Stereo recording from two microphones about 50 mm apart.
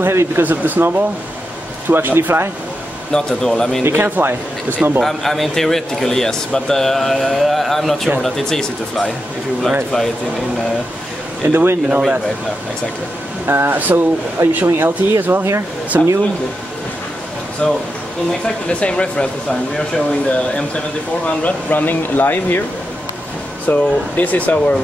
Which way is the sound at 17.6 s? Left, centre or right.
Centre.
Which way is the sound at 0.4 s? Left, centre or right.
Right.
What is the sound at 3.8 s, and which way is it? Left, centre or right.
Speech, right.